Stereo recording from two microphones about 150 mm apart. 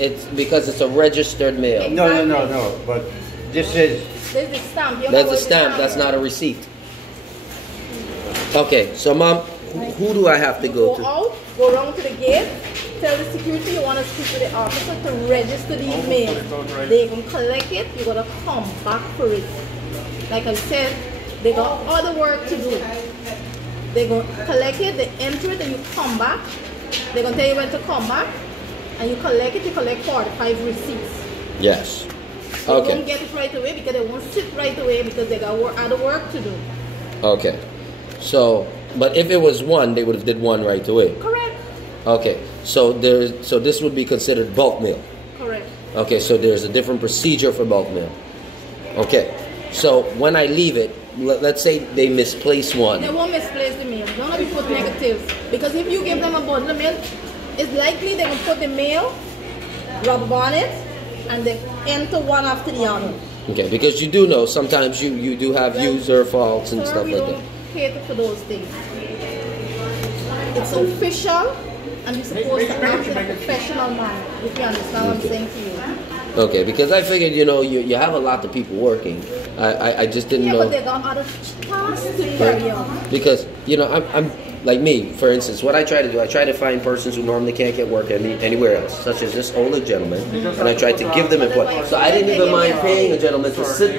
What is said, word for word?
It's because it's a registered mail. Exactly. No, no, no, no. But this is... There's a stamp. You There's a stamp. That's not a receipt. Okay, so Mom, who, who do I have to you go, go to? Go out, go around to the gate, tell the security you want to speak to the officer to register the email. Right. They can collect it, you're going to come back for it. Like I said, they got other work to do. They're going to collect it, they enter it, and you come back. They're going to tell you when to come back, and you collect it, you collect forty-five receipts. Yes. They okay. won't get it right away because they won't sit right away because they got work, other work to do. Okay. So, but if it was one, they would have did one right away. Correct. Okay. So there's, so this would be considered bulk mail. Correct. Okay. So there's a different procedure for bulk mail. Okay. So when I leave it, let, let's say they misplace one. They won't misplace the mail. Don't be put negatives because if you give them a bundle of mail, it's likely they will put the mail, rub on it, and they enter one after the other. Okay. Because you do know sometimes you you do have well, user faults and stuff like that. Cater for those things. It's official and you're supposed to act in a professional manner, if you understand what okay. I'm saying to you. Okay, because I figured, you know, you, you have a lot of people working. I, I, I just didn't yeah, know. Yeah, but they got other tasks to carry on. Because, you know, I'm, I'm, like me, for instance, what I try to do, I try to find persons who normally can't get work any, anywhere else, such as this older gentleman, mm-hmm. and I try to give them employment. So I didn't even mind paying a gentleman to sit there.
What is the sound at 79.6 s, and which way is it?
A man's voice, 30° left (ahead or behind).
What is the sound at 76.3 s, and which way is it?
A man's voice, 25° left (ahead or behind).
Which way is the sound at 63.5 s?
30° left (ahead or behind).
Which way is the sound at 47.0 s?
30° left (ahead or behind).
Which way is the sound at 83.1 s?
30° left (ahead or behind).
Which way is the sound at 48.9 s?
25° left (ahead or behind).